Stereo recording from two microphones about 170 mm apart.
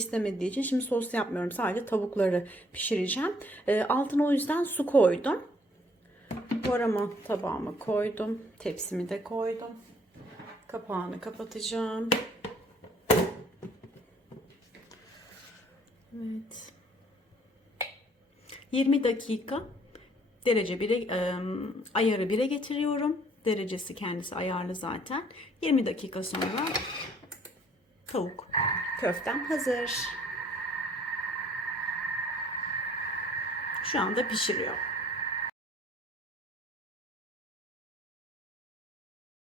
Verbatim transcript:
istemediği için şimdi sos yapmıyorum. Sadece tavukları pişireceğim. E, altına o yüzden su koydum. Borama tabağıma koydum. Tepsimi de koydum. Kapağını kapatacağım. Evet. yirmi dakika derece bire, e, ayarı bire getiriyorum. Derecesi kendisi ayarlı zaten. yirmi dakika sonra tavuk köftem hazır. Şu anda pişiriyor.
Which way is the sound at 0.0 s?
5° left (ahead or behind).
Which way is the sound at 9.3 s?
20° right (ahead or behind).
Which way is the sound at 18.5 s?
35° left (ahead or behind).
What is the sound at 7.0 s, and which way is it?
Speech, 15° left (ahead or behind).